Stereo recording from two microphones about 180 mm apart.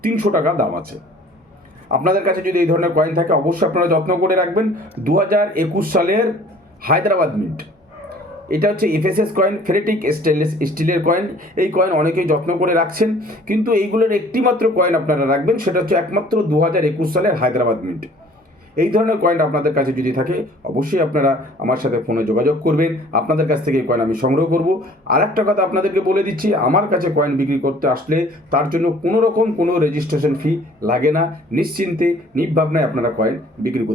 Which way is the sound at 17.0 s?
55° right (ahead or behind).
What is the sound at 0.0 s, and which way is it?
Speech, 50° right (ahead or behind).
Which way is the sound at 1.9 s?
55° right (ahead or behind).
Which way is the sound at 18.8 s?
55° right (ahead or behind).